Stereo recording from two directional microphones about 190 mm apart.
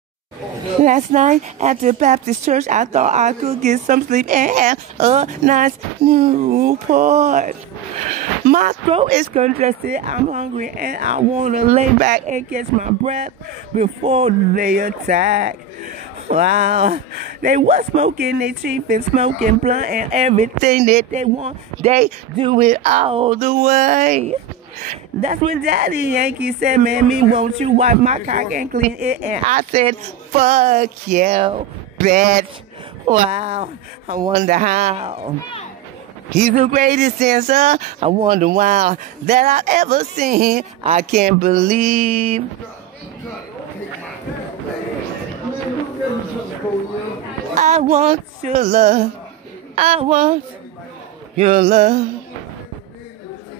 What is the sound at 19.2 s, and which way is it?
Speech, 40° right (ahead or behind).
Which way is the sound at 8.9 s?
30° right (ahead or behind).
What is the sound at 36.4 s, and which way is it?
Speech, 45° right (ahead or behind).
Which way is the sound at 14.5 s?
50° right (ahead or behind).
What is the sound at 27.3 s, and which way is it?
Speech, 30° right (ahead or behind).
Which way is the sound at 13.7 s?
30° right (ahead or behind).